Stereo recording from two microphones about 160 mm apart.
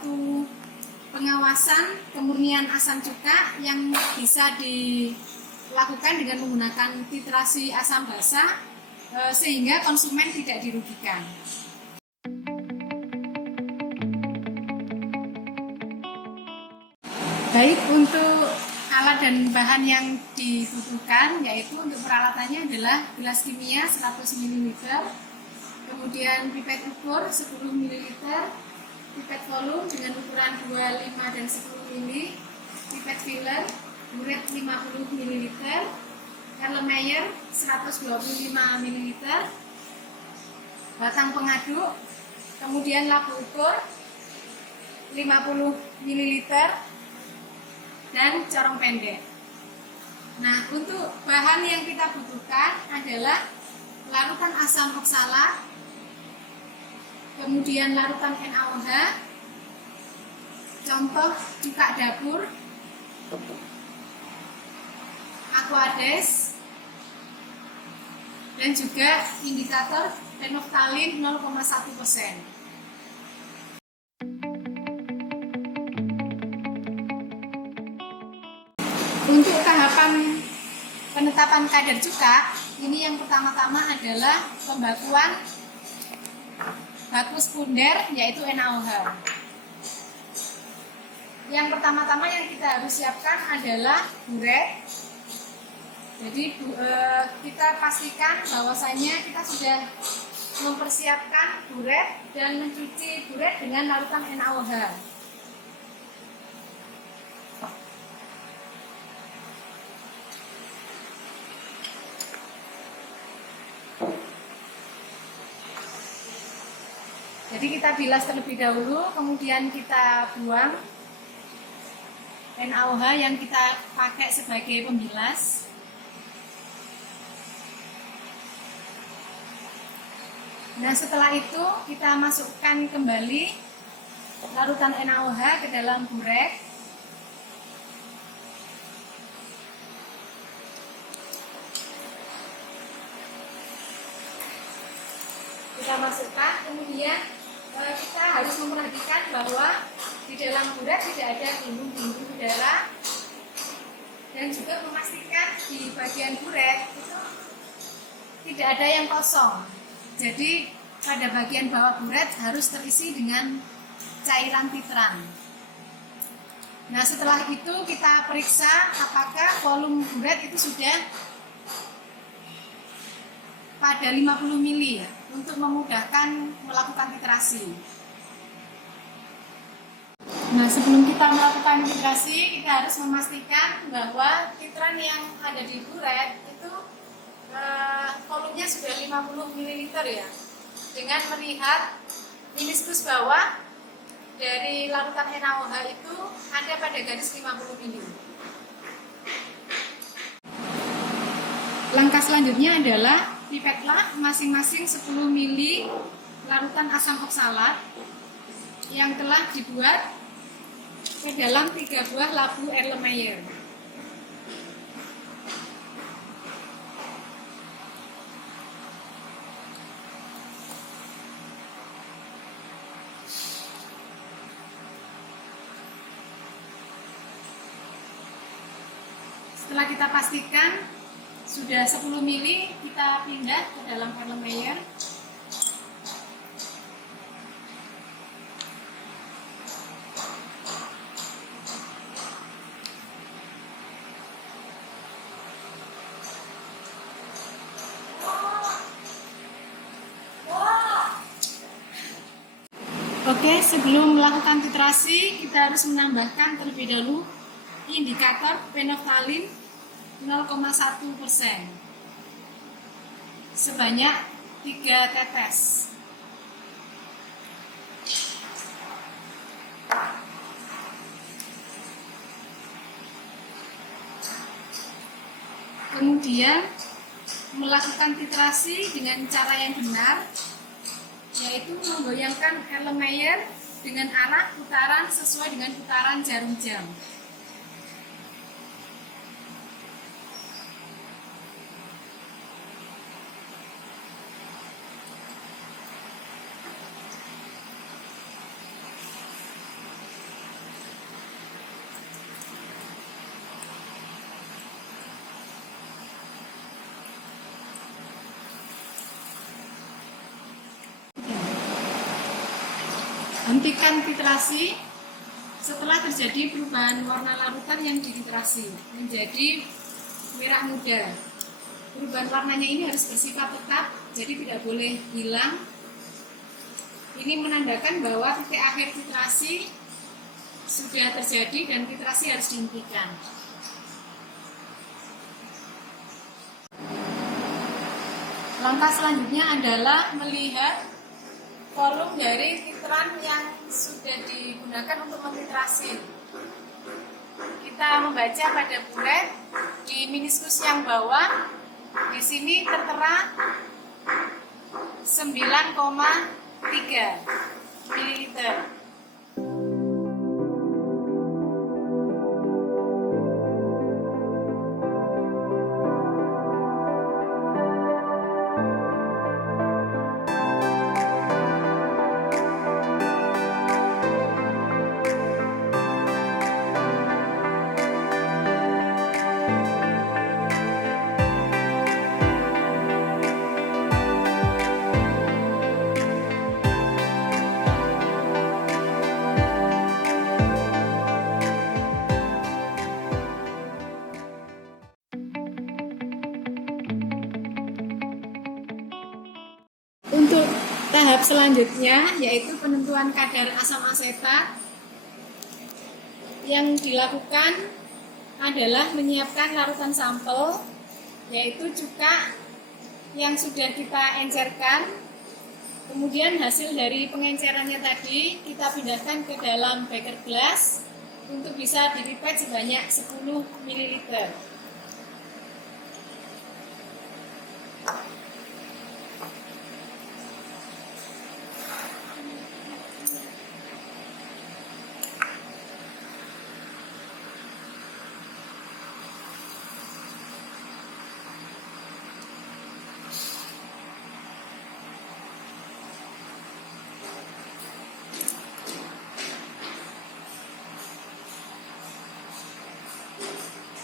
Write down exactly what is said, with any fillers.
satu pengawasan kemurnian asam cuka yang bisa dilakukan dengan menggunakan titrasi asam basa sehingga konsumen tidak dirugikan. Baik, untuk alat dan bahan yang dibutuhkan yaitu untuk peralatannya adalah gelas kimia seratus mililiter, kemudian pipet ukur sepuluh mililiter, pipet volum dengan ukuran dua puluh lima dan sepuluh mililiter, pipet filler buret lima puluh mililiter, Erlenmeyer seratus dua puluh lima mililiter, batang pengaduk, kemudian labu ukur lima puluh mililiter, dan corong pendek. Nah, untuk bahan yang kita butuhkan adalah larutan asam oksalat, kemudian larutan N A O H, contoh cuka dapur, aquades, dan juga indikator fenolftalin nol koma satu persen. Untuk tahapan penetapan kadar cuka, ini yang pertama-tama adalah pembakuan baku sekunder yaitu N A O H. Yang pertama-tama yang kita harus siapkan adalah buret. Jadi eh, kita pastikan bahwasanya kita sudah mempersiapkan buret dan mencuci buret dengan larutan N A O H. Jadi kita bilas terlebih dahulu, kemudian kita buang N A O H yang kita pakai sebagai pembilas. Nah, setelah itu kita masukkan kembali larutan N A O H ke dalam buret. Kita masukkan, kemudian kita harus memperhatikan bahwa di dalam buret tidak ada gelembung-gelembung udara, dan juga memastikan di bagian buret itu tidak ada yang kosong. Jadi pada bagian bawah buret harus terisi dengan cairan titran. Nah, setelah itu kita periksa apakah volume buret itu sudah pada lima puluh mililiter ya, untuk memudahkan melakukan titrasi. Nah, sebelum kita melakukan titrasi, kita harus memastikan bahwa titran yang ada di buret itu eh, volumenya sudah lima puluh mililiter ya, dengan melihat meniskus bawah dari larutan N A O H itu ada pada garis lima puluh mililiter. Langkah selanjutnya adalah pipetlah masing-masing sepuluh mililiter larutan asam oksalat yang telah dibuat ke dalam tiga buah labu Erlenmeyer. Setelah kita pastikan sudah sepuluh mililiter, kita pindah ke dalam Erlenmeyer. Oke, sebelum melakukan titrasi, kita harus menambahkan terlebih dahulu indikator fenolftalin nol koma satu persen sebanyak tiga tetes. Kemudian melakukan titrasi dengan cara yang benar, yaitu menggoyangkan Erlenmeyer dengan arah putaran sesuai dengan putaran jarum jam. Hentikan titrasi setelah terjadi perubahan warna larutan yang dititrasi menjadi merah muda. Perubahan warnanya ini harus bersifat tetap, jadi tidak boleh hilang. Ini menandakan bahwa titik akhir titrasi sudah terjadi dan titrasi harus dihentikan. Langkah selanjutnya adalah melihat volume dari titran yang sudah digunakan untuk mentitrasi. Kita membaca pada bulet di meniskus yang bawah. Di sini tertera sembilan koma tiga mililiter. Untuk tahap selanjutnya, yaitu penentuan kadar asam asetat, yang dilakukan adalah menyiapkan larutan sampel, yaitu cuka yang sudah kita encerkan. Kemudian hasil dari pengencerannya tadi kita pindahkan ke dalam beker gelas untuk bisa dipipet sebanyak sepuluh mililiter.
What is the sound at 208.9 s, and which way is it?
A woman's voice, 50° left (ahead or behind).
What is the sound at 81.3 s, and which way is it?
A woman's voice, 70° left (ahead or behind).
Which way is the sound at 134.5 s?
45° left (ahead or behind).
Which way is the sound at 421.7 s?
35° left (ahead or behind).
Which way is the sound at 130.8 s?
45° left (ahead or behind).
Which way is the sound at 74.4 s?
Centre (ahead or behind).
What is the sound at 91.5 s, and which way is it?
A woman's voice, 80° left.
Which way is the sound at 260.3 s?
45° left (ahead or behind).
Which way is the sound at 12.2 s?
Centre (ahead or behind).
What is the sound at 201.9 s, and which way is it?
A woman's voice, 55° left (ahead or behind).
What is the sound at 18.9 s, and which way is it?
A woman's voice, 60° left (ahead or behind).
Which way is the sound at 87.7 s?
75° left (ahead or behind).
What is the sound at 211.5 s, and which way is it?
A woman's voice, 45° left (ahead or behind).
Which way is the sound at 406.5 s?
30° left (ahead or behind).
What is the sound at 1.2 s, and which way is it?
A woman's voice, 55° left (ahead or behind).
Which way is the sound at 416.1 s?
30° left (ahead or behind).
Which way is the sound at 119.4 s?
55° left (ahead or behind).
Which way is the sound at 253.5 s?
40° left (ahead or behind).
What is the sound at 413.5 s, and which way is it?
A woman's voice, 25° left (ahead or behind).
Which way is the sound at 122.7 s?
40° left (ahead or behind).